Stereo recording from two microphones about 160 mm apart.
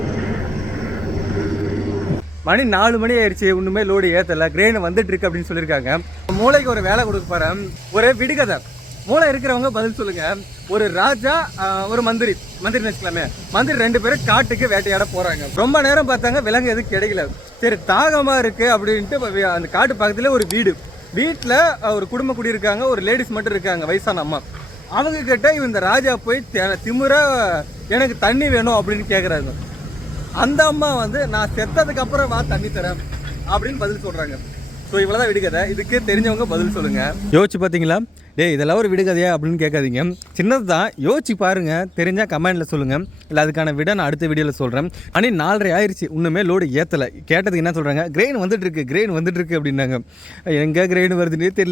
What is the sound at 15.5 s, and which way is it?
Speech, 20° left (ahead or behind).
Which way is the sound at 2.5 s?
15° right (ahead or behind).